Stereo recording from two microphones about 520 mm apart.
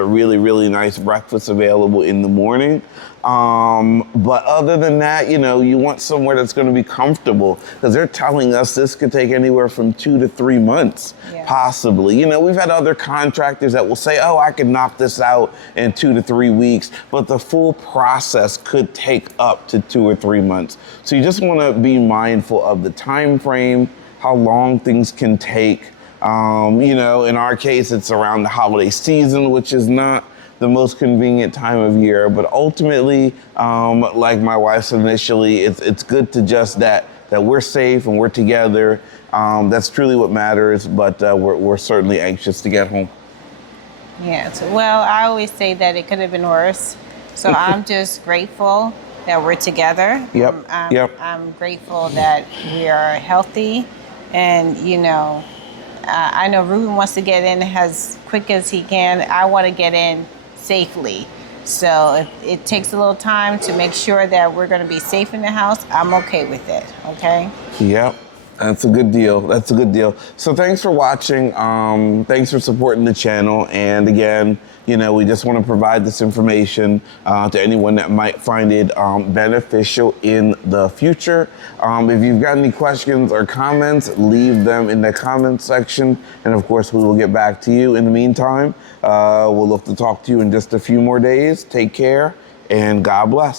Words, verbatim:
A really, really nice breakfast available in the morning. Um, but other than that, you know, you want somewhere that's going to be comfortable, because they're telling us this could take anywhere from two to three months, yeah. possibly. You know, we've had other contractors that will say, oh, I can knock this out in two to three weeks, but the full process could take up to two or three months. So you just want to be mindful of the time frame, how long things can take. Um, you know, in our case, it's around the holiday season, which is not the most convenient time of year, but ultimately, um, like my wife said initially, it's it's good to just that that we're safe and we're together. Um, that's truly what matters, but uh, we're we're certainly anxious to get home. Yeah, well, I always say that it could have been worse, so I'm just grateful that we're together. Yep. Um, I'm, yep. I'm grateful that we are healthy, and you know, uh, I know Ruben wants to get in as quick as he can. I want to get in safely. So if it takes a little time to make sure that we're going to be safe in the house, I'm okay with it. Okay. Yep. That's a good deal. That's a good deal. So thanks for watching. Um, thanks for supporting the channel. And again, you know, we just want to provide this information uh, to anyone that might find it um, beneficial in the future. Um, if you've got any questions or comments, leave them in the comment section. And of course, we will get back to you. In the meantime, uh, we'll look to talk to you in just a few more days. Take care and God bless.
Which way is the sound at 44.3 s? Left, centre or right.
Right.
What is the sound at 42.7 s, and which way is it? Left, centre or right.
Speech, left.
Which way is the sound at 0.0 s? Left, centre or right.
Left.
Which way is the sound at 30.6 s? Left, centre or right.
Left.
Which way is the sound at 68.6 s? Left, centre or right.
Left.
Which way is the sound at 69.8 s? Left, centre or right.
Left.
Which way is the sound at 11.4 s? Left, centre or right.
Left.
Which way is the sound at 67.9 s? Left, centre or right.
Left.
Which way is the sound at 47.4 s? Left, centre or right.
Right.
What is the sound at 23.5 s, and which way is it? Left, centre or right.
Speech, left.